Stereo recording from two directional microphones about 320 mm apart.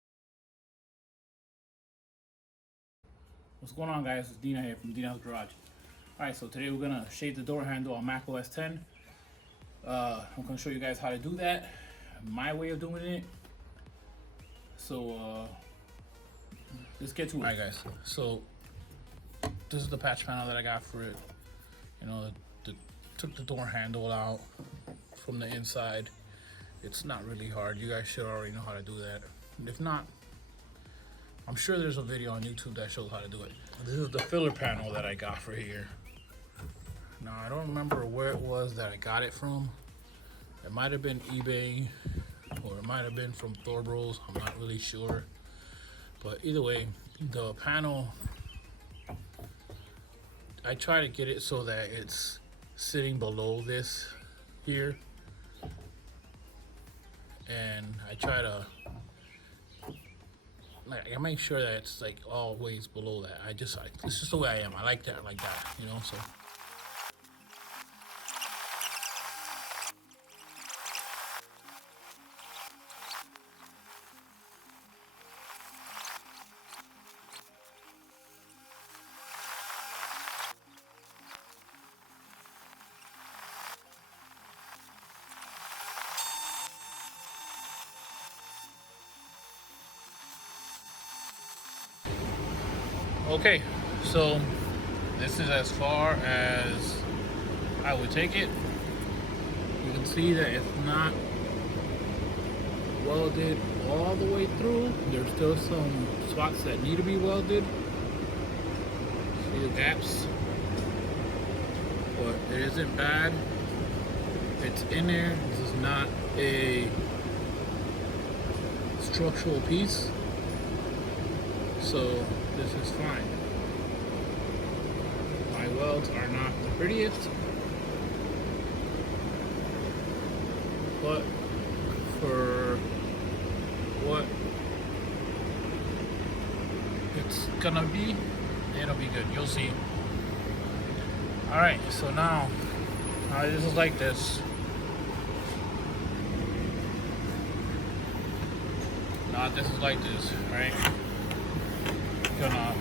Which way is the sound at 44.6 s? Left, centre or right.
Centre.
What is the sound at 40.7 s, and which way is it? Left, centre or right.
Speech, centre.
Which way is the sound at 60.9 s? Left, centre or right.
Centre.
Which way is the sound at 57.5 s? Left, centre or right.
Centre.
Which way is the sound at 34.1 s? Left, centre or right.
Centre.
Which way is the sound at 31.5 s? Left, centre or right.
Centre.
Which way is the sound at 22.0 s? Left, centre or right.
Centre.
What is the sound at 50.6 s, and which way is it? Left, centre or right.
Speech, centre.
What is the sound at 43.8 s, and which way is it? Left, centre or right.
Dishes, centre.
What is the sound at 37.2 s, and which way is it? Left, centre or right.
Speech, centre.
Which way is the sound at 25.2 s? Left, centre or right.
Centre.